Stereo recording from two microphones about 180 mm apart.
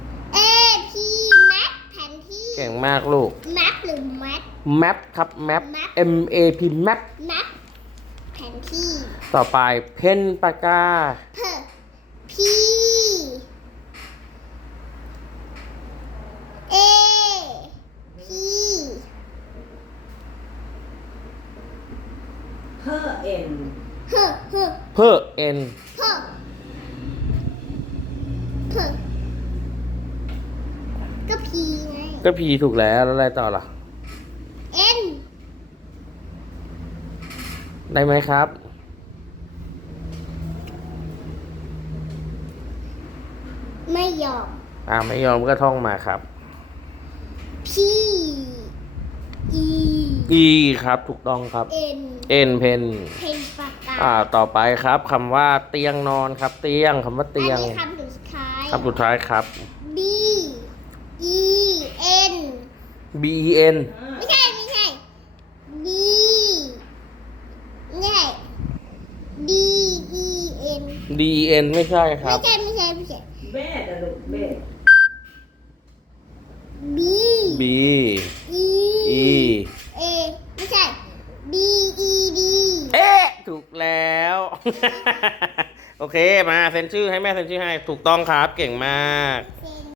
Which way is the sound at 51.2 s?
20° right (ahead or behind).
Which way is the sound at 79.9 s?
40° right (ahead or behind).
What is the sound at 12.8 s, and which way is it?
Babbling, 40° right (ahead or behind).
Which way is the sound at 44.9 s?
20° right (ahead or behind).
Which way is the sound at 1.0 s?
40° right (ahead or behind).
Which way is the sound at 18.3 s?
45° right (ahead or behind).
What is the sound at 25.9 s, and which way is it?
Babbling, 45° right (ahead or behind).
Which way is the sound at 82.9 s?
20° right (ahead or behind).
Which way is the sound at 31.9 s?
45° right (ahead or behind).